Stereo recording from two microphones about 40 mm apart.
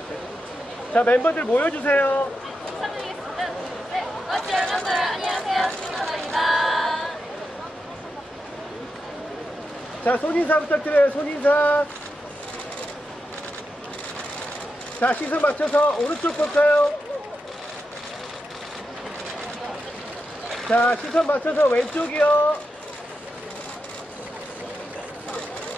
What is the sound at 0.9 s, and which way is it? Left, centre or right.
Speech, left.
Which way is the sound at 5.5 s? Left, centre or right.
Centre.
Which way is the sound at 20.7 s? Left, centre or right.
Left.